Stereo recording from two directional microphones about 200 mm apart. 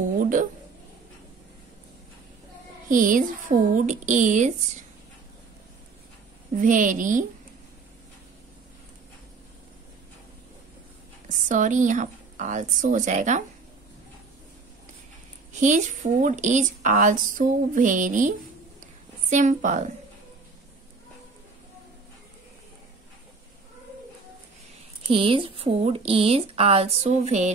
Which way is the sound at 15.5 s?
40° right (ahead or behind).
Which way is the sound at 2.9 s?
40° right (ahead or behind).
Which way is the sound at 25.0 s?
25° right (ahead or behind).